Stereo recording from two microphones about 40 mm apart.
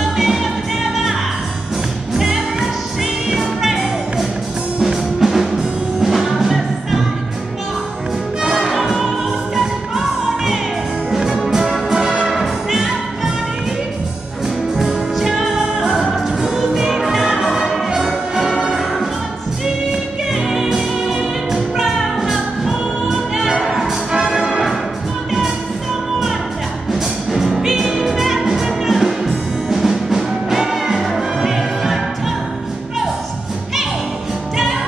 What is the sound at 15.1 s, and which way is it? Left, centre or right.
Music, centre.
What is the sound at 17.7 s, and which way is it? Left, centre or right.
Music, centre.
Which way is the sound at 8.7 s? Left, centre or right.
Centre.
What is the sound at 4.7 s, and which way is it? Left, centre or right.
Music, centre.